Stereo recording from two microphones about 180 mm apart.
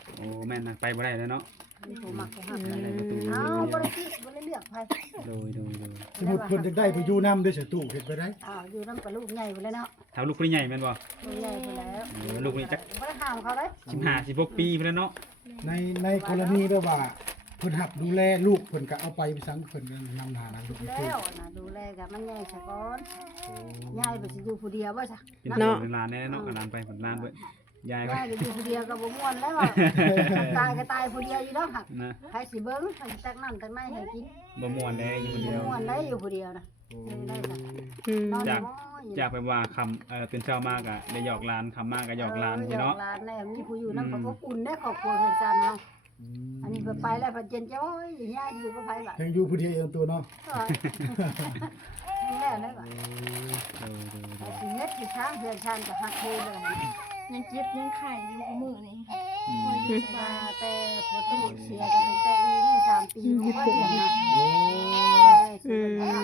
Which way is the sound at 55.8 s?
10° right (ahead or behind).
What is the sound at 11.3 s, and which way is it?
Speech, 10° right (ahead or behind).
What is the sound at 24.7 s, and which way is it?
Speech, 15° left (ahead or behind).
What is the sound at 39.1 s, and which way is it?
Speech, 60° right (ahead or behind).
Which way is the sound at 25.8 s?
60° right (ahead or behind).